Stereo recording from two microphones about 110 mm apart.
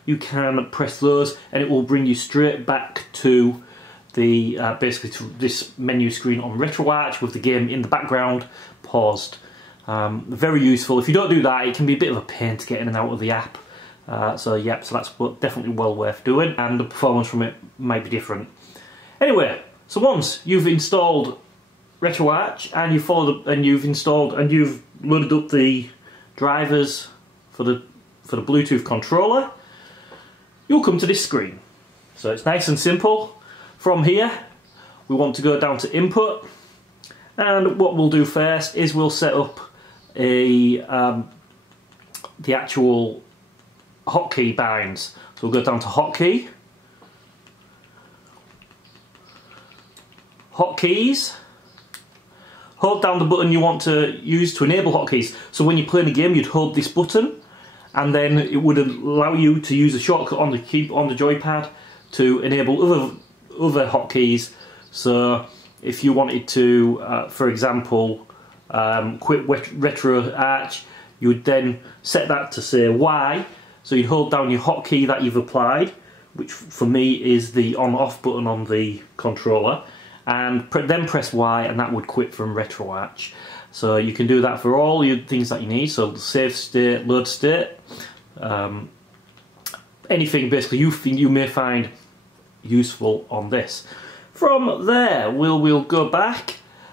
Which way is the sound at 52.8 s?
30° left (ahead or behind).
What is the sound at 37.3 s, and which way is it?
Speech, 35° left (ahead or behind).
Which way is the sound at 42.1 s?
40° left (ahead or behind).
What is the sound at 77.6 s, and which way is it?
Speech, 30° left (ahead or behind).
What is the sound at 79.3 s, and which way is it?
Speech, 45° left (ahead or behind).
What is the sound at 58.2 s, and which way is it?
Speech, 30° left (ahead or behind).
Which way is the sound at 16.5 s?
40° left (ahead or behind).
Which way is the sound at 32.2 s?
15° left (ahead or behind).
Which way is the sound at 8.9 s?
40° left (ahead or behind).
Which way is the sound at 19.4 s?
30° left (ahead or behind).